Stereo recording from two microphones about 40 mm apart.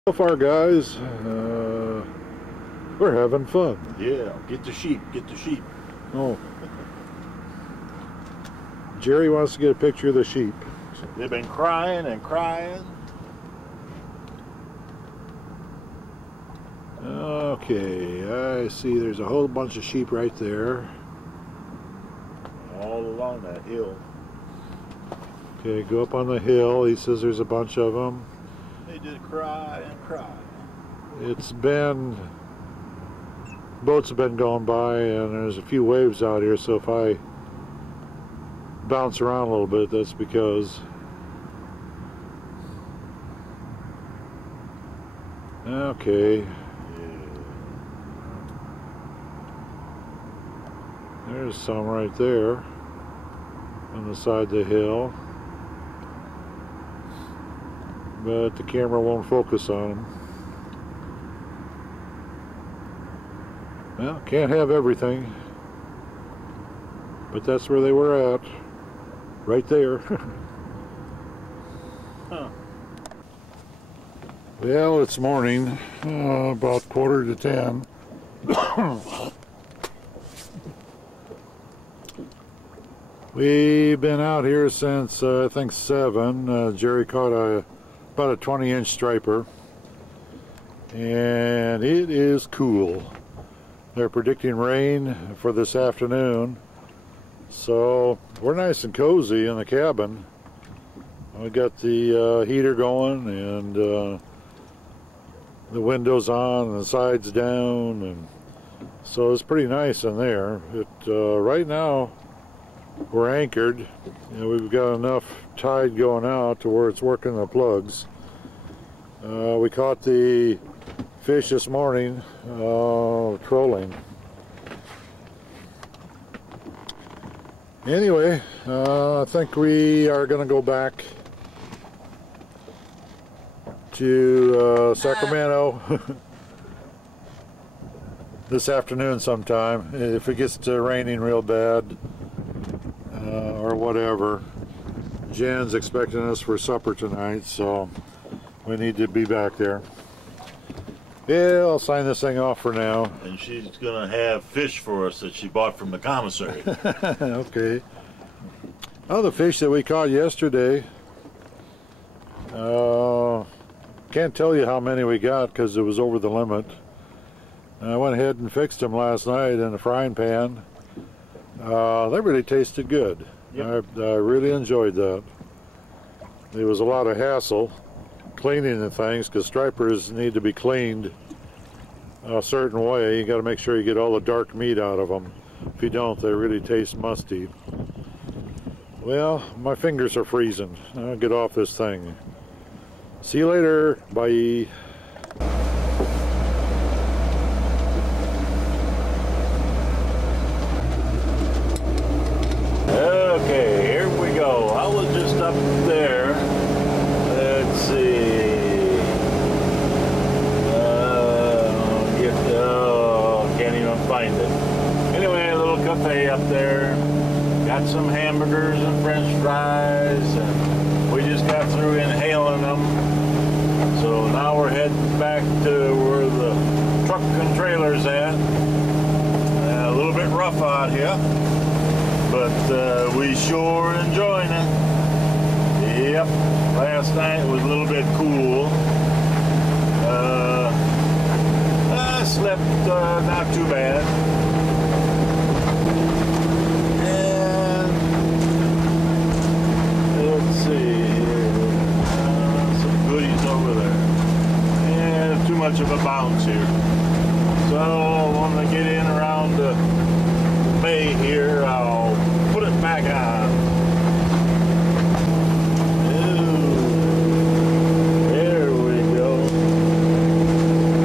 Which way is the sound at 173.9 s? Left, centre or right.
Left.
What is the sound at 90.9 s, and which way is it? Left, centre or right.
Speech, left.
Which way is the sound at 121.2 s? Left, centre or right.
Left.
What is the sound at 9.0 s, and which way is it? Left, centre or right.
A man's voice, centre.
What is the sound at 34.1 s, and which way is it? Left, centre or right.
Speech, centre.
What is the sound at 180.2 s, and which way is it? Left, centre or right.
Speech, left.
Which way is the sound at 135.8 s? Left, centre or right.
Left.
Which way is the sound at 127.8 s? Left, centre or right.
Left.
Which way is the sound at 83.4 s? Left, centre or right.
Left.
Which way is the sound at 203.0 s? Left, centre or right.
Left.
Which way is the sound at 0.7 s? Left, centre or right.
Left.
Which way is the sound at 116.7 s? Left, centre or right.
Left.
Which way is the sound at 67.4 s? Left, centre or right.
Left.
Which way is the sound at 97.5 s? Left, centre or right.
Left.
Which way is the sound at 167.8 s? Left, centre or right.
Left.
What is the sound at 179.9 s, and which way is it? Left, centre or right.
Speech, left.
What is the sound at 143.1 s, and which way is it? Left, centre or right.
Vehicle, centre.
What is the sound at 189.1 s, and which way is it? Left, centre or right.
Speech, left.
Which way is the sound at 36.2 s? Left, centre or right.
Centre.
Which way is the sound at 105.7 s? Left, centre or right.
Left.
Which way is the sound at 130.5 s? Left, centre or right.
Left.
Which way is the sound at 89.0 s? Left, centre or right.
Centre.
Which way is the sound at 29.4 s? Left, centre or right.
Centre.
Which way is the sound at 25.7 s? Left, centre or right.
Centre.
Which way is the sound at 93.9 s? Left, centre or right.
Left.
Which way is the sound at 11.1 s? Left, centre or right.
Centre.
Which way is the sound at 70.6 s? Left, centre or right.
Centre.